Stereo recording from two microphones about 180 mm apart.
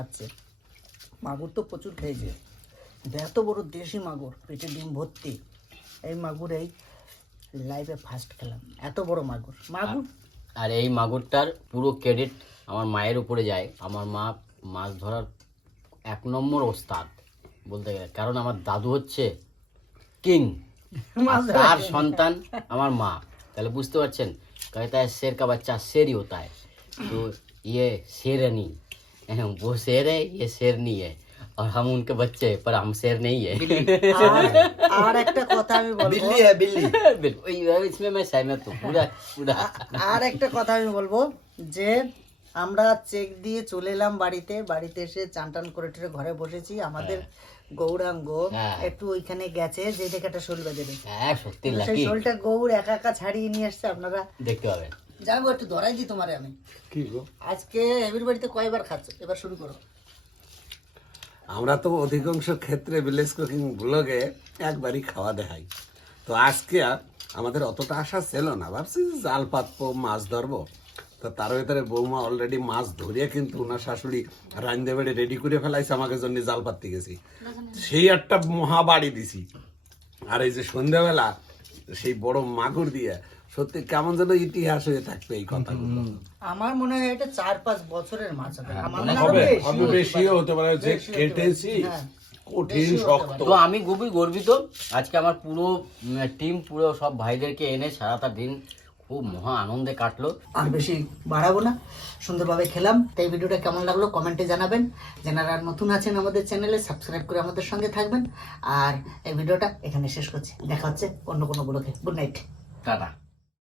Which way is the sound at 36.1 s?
20° right (ahead or behind).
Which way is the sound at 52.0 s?
5° left (ahead or behind).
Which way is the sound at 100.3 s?
Centre (ahead or behind).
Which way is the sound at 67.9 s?
10° left (ahead or behind).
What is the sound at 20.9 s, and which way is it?
Speech, centre (ahead or behind).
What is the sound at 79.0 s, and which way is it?
Speech, centre (ahead or behind).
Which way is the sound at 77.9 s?
10° left (ahead or behind).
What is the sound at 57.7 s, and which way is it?
Speech, centre (ahead or behind).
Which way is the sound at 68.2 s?
Centre (ahead or behind).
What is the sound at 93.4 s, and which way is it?
Speech, 10° left (ahead or behind).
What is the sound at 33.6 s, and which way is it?
Speech, 15° left (ahead or behind).